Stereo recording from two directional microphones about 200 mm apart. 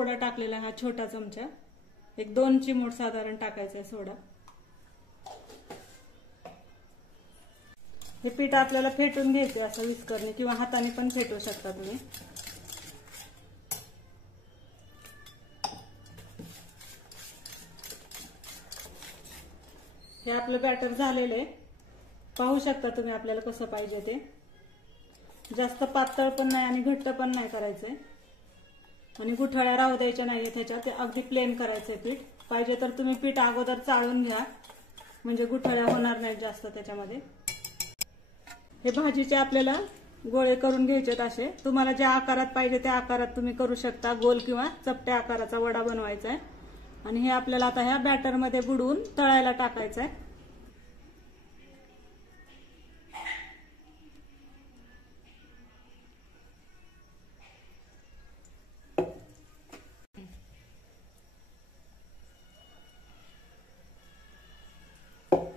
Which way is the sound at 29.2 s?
25° left (ahead or behind).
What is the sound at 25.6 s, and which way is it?
A woman's voice, 20° left (ahead or behind).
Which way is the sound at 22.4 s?
20° left (ahead or behind).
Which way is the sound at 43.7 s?
15° left (ahead or behind).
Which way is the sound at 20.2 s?
20° left (ahead or behind).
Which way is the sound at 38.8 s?
20° left (ahead or behind).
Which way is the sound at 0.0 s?
30° left (ahead or behind).